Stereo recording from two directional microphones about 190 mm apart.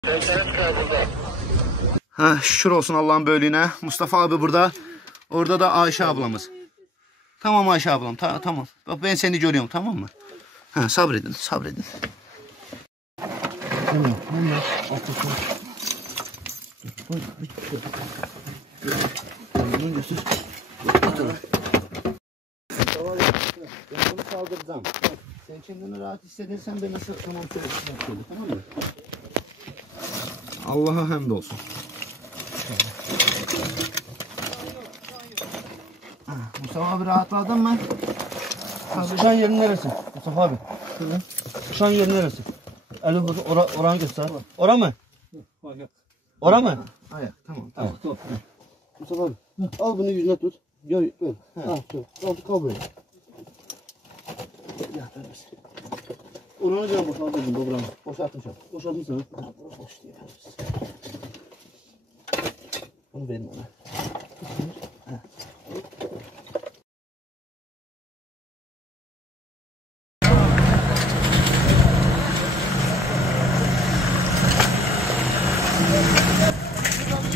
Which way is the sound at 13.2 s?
15° right (ahead or behind).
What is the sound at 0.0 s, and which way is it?
Speech, 20° right (ahead or behind).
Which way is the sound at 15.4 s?
15° right (ahead or behind).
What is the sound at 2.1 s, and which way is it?
Speech, 5° right (ahead or behind).